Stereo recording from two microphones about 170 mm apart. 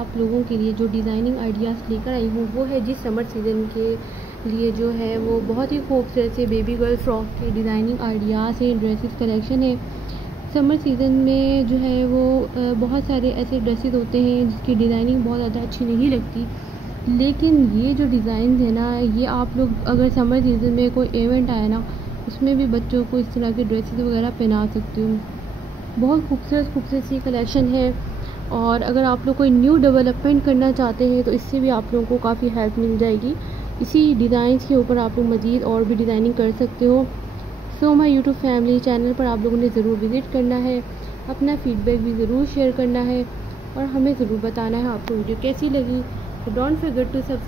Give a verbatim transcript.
आप लोगों के लिए जो डिज़ाइनिंग आइडियाज़ लेकर आई हूँ वो है जिस समर सीज़न के लिए जो है वो बहुत ही खूबसूरत से बेबी गर्ल फ्रॉक के डिज़ाइनिंग आइडियाज़ हैं, ड्रेसेस कलेक्शन है। समर सीज़न में जो है वो बहुत सारे ऐसे ड्रेसेस होते हैं जिसकी डिज़ाइनिंग बहुत ज़्यादा अच्छी नहीं लगती, लेकिन ये जो डिज़ाइन है ना, ये आप लोग अगर समर सीज़न में कोई इवेंट आया ना, उसमें भी बच्चों को इस तरह के ड्रेसेस वगैरह पहना सकती हूँ। बहुत खूबसूरत खूबसूरत सी कलेक्शन है, और अगर आप लोग कोई न्यू डेवलपमेंट करना चाहते हैं तो इससे भी आप लोगों को काफ़ी हेल्प मिल जाएगी। इसी डिज़ाइन के ऊपर आप लोग मज़ीद और भी डिज़ाइनिंग कर सकते हो। So my YouTube family channel पर आप लोगों ने ज़रूर विज़िट करना है, अपना फ़ीडबैक भी ज़रूर शेयर करना है और हमें ज़रूर बताना है आपको वीडियो कैसी लगी। तो डोंट फॉरगेट टू सब्सक्राइब।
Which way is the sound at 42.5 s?
15° right (ahead or behind).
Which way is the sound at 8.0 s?
30° right (ahead or behind).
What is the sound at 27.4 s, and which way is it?
Speech, 25° right (ahead or behind).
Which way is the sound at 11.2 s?
30° right (ahead or behind).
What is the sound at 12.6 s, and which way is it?
Speech, 35° right (ahead or behind).